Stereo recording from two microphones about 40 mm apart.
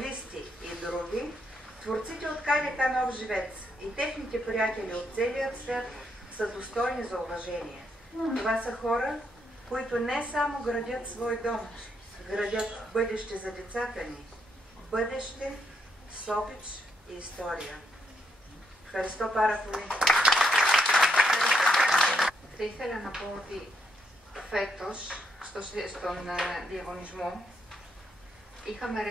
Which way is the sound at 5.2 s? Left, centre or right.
Centre.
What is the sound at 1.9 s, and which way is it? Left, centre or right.
Speech, right.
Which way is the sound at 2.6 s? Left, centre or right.
Centre.